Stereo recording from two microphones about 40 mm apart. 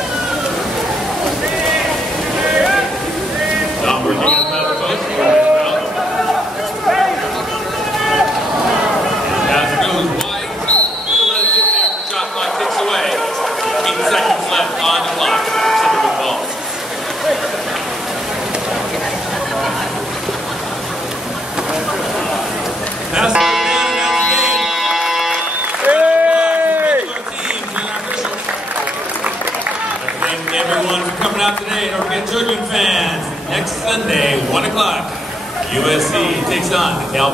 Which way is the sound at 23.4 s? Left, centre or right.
Centre.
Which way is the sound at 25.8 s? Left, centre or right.
Right.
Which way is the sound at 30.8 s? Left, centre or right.
Centre.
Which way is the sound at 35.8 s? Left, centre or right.
Centre.